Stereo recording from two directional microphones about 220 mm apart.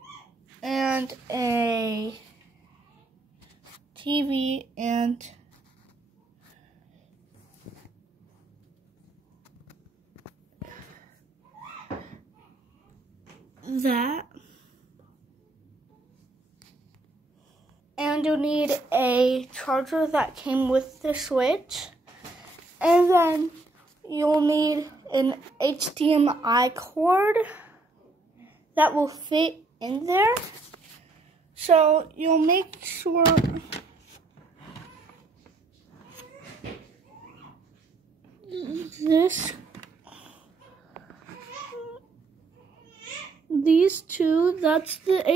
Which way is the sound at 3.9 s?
20° right (ahead or behind).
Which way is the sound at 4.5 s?
35° right (ahead or behind).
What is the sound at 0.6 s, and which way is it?
Speech, centre (ahead or behind).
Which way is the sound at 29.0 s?
20° right (ahead or behind).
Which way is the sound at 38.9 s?
15° right (ahead or behind).